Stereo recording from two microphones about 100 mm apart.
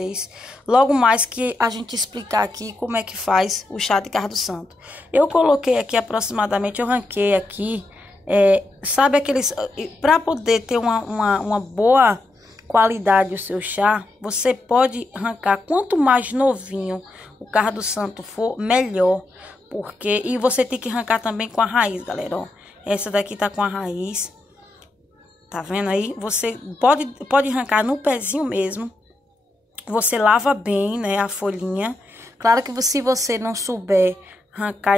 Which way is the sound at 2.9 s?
20° right (ahead or behind).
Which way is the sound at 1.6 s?
45° right (ahead or behind).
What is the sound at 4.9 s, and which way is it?
Speech, 15° right (ahead or behind).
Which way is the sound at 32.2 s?
35° right (ahead or behind).